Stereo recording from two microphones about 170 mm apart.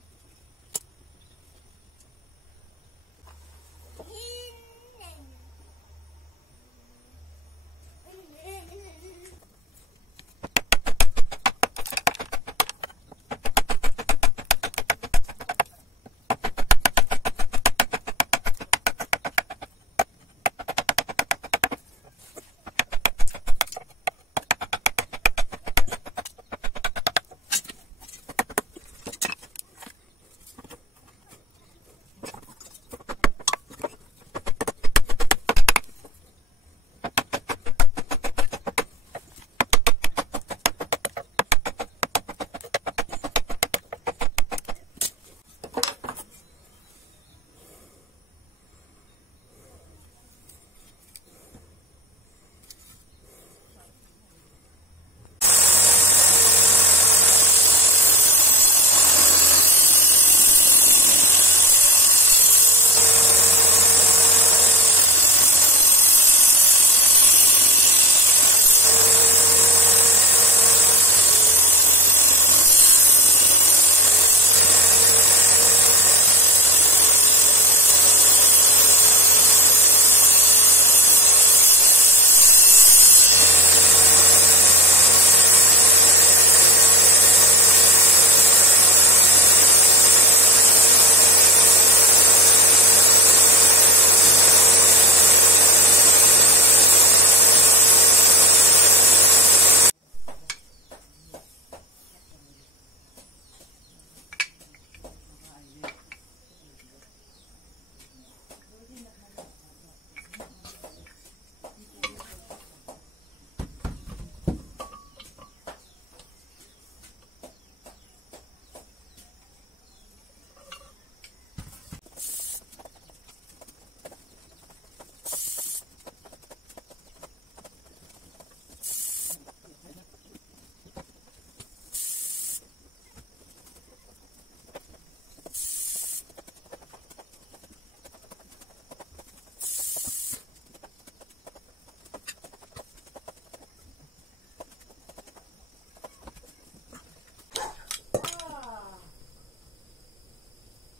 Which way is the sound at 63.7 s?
35° left (ahead or behind).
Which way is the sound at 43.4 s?
35° right (ahead or behind).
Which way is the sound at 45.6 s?
20° right (ahead or behind).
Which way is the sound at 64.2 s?
10° left (ahead or behind).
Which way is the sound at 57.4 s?
15° left (ahead or behind).